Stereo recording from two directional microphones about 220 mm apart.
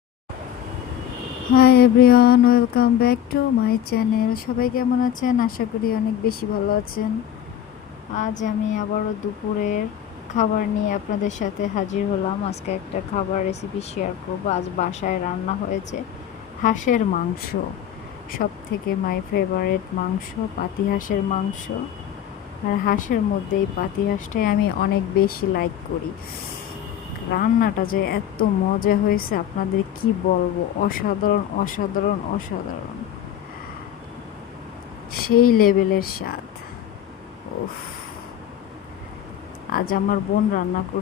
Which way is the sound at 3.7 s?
45° left (ahead or behind).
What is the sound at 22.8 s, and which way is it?
A woman's voice, 35° left (ahead or behind).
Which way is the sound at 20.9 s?
35° left (ahead or behind).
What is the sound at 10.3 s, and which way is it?
Speech, 35° left (ahead or behind).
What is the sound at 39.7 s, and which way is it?
A woman's voice, 40° left (ahead or behind).